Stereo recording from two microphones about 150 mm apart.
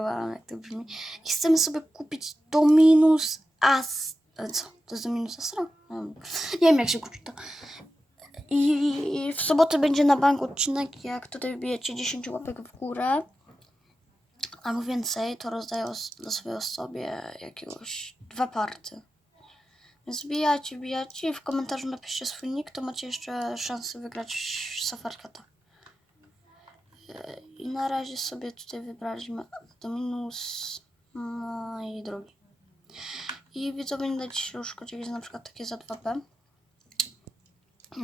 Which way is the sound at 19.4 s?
5° left (ahead or behind).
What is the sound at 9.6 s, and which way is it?
Speech, 5° right (ahead or behind).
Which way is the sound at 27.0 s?
Centre (ahead or behind).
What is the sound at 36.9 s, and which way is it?
Scissors, 5° left (ahead or behind).